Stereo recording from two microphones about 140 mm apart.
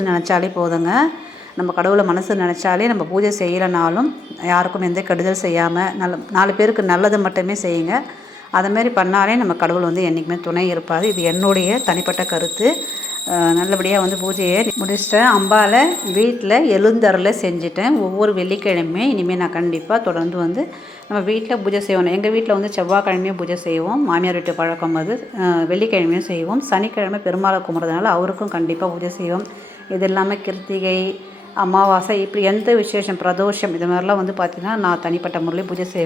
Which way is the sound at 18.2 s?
Centre (ahead or behind).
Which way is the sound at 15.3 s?
10° left (ahead or behind).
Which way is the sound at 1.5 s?
15° right (ahead or behind).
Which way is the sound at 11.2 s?
Centre (ahead or behind).